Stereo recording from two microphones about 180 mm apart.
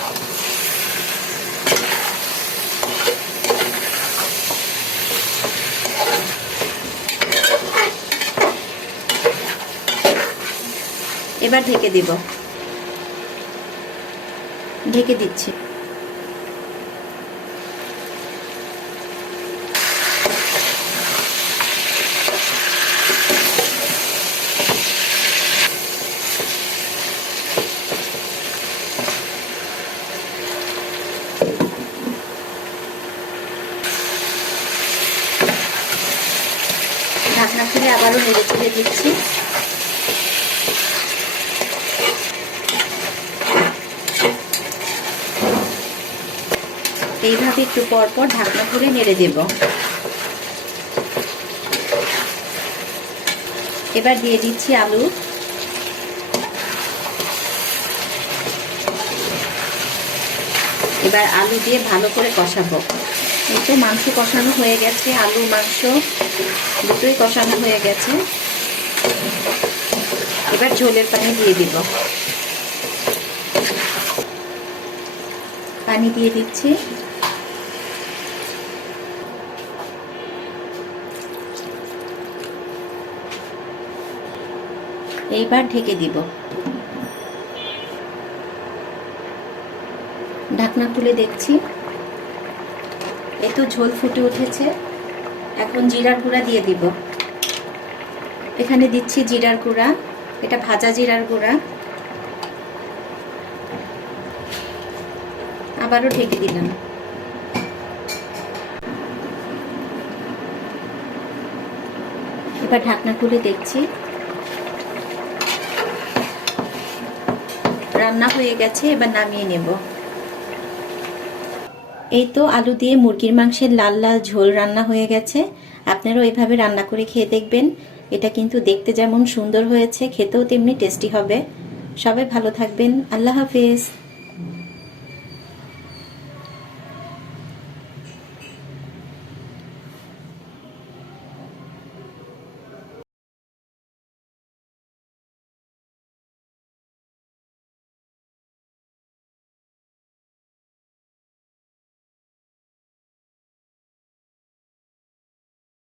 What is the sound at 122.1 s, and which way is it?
A woman's voice, 35° left (ahead or behind).